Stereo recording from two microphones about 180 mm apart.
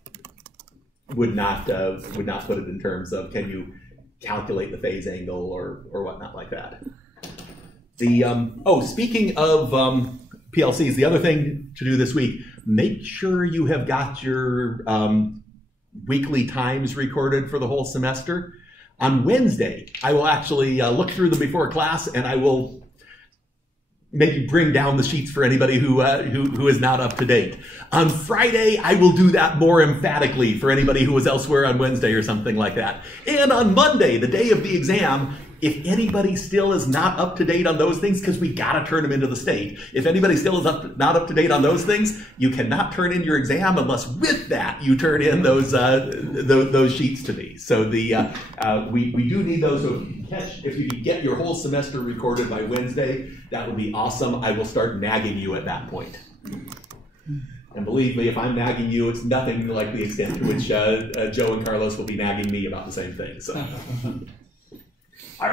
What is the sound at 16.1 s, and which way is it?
Speech, 10° right (ahead or behind).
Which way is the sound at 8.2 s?
5° left (ahead or behind).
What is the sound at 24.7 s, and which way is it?
Speech, 10° right (ahead or behind).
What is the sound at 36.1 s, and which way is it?
Speech, 5° right (ahead or behind).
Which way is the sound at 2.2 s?
15° left (ahead or behind).